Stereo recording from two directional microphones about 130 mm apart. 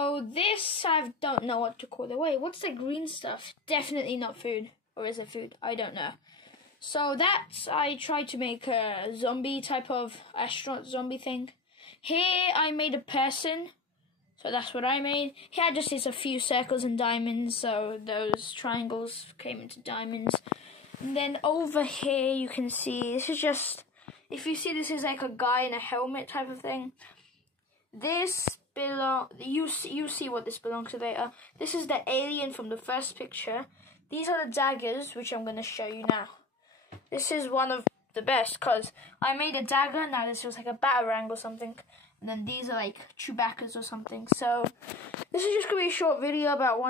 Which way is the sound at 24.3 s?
5° left (ahead or behind).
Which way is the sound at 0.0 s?
45° left (ahead or behind).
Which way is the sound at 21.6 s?
10° left (ahead or behind).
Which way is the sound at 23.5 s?
15° left (ahead or behind).